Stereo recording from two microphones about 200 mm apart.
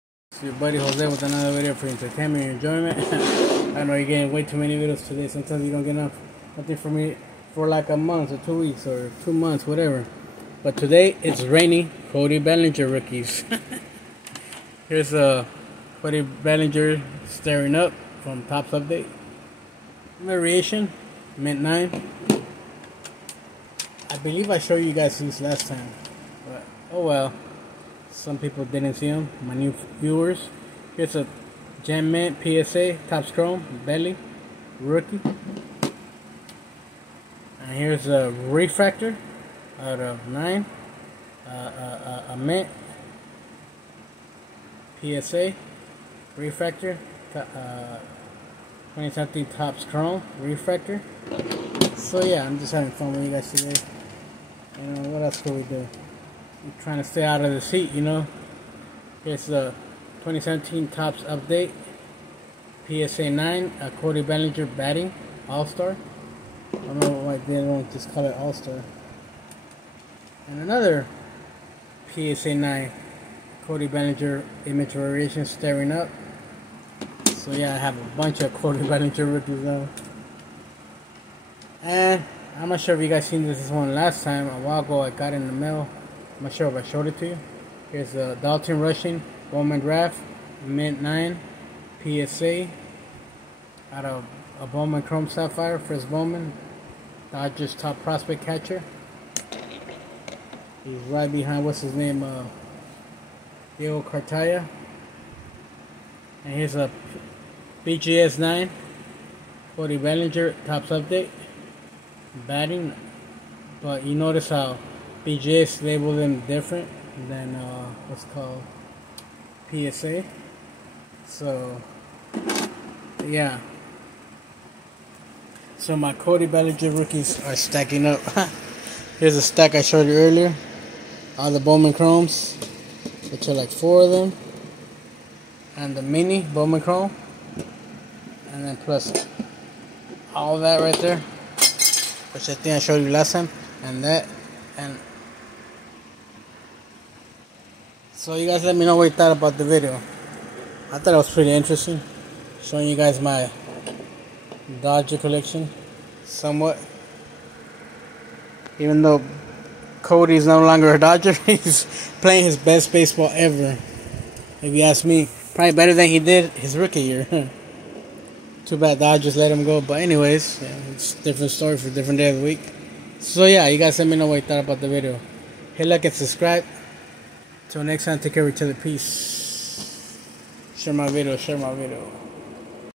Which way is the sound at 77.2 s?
15° left (ahead or behind).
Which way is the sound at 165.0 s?
10° right (ahead or behind).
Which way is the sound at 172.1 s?
10° right (ahead or behind).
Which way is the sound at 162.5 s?
35° right (ahead or behind).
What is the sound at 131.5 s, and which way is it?
Speech, 30° right (ahead or behind).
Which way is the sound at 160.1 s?
15° right (ahead or behind).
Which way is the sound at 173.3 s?
20° right (ahead or behind).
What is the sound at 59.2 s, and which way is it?
Speech, 10° left (ahead or behind).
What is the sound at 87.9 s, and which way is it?
Speech, 10° left (ahead or behind).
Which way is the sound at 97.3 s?
10° left (ahead or behind).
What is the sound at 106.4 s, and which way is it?
Speech, 10° left (ahead or behind).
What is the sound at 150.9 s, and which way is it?
Speech, 30° right (ahead or behind).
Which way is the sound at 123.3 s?
15° left (ahead or behind).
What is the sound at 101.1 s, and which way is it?
Speech, 15° left (ahead or behind).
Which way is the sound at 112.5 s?
10° left (ahead or behind).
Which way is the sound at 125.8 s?
40° right (ahead or behind).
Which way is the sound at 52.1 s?
15° left (ahead or behind).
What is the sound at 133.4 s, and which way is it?
Speech, 25° right (ahead or behind).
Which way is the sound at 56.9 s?
10° left (ahead or behind).